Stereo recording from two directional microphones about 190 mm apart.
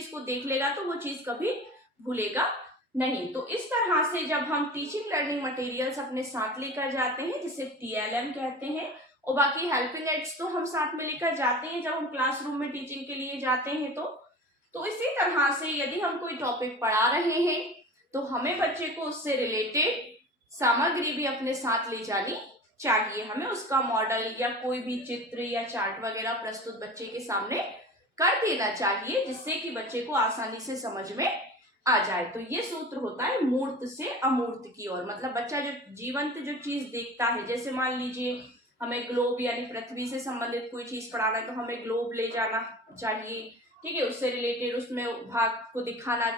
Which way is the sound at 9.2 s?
15° right (ahead or behind).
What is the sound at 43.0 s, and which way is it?
A woman's voice, 15° right (ahead or behind).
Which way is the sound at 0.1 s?
15° right (ahead or behind).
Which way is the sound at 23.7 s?
15° right (ahead or behind).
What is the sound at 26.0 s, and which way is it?
A woman's voice, 15° right (ahead or behind).